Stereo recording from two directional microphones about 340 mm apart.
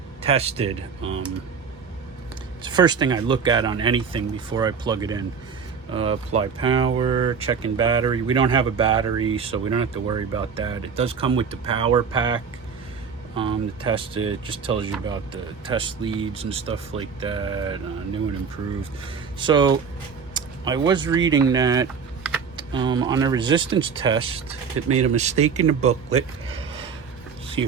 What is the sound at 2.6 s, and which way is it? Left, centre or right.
Speech, centre.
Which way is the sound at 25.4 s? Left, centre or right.
Right.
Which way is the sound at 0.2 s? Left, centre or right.
Centre.